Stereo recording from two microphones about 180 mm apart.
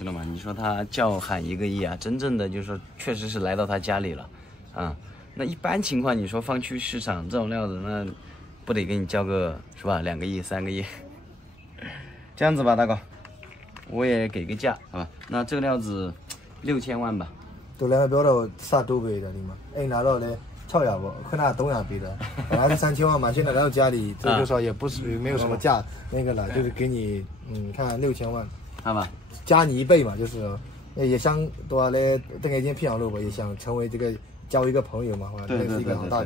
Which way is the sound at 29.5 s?
25° left (ahead or behind).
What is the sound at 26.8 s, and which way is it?
Speech, 35° left (ahead or behind).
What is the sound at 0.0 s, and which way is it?
A man's voice, centre (ahead or behind).